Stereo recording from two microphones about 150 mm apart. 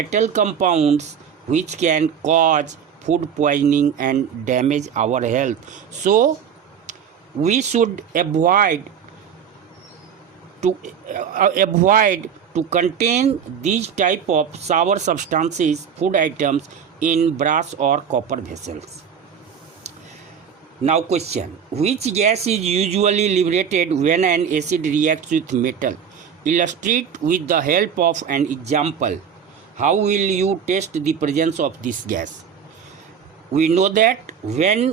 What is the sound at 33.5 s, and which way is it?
Speech, 50° right (ahead or behind).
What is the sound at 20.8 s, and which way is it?
Speech, 50° right (ahead or behind).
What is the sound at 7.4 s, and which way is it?
Speech, 50° right (ahead or behind).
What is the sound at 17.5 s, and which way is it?
Speech, 55° right (ahead or behind).